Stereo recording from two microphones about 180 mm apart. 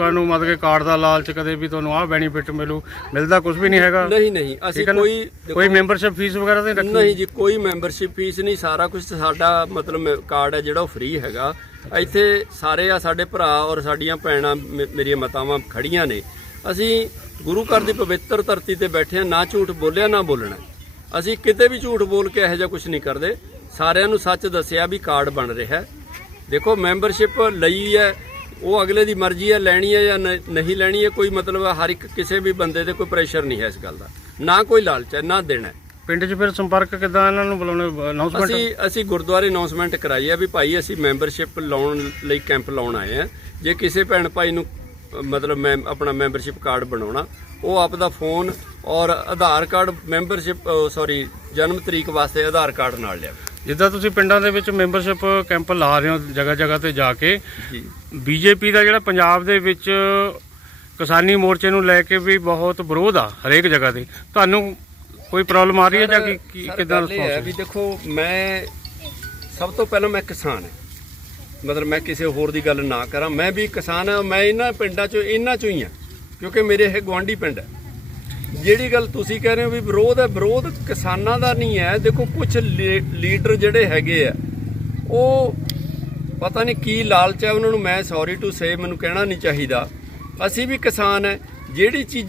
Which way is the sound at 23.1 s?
30° right (ahead or behind).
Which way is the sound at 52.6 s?
10° right (ahead or behind).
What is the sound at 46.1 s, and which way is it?
A man's voice, 30° right (ahead or behind).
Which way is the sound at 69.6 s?
5° left (ahead or behind).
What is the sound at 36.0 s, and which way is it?
Speech, 5° right (ahead or behind).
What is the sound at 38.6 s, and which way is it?
Speech, 30° right (ahead or behind).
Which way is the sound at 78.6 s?
5° left (ahead or behind).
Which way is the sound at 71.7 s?
Centre (ahead or behind).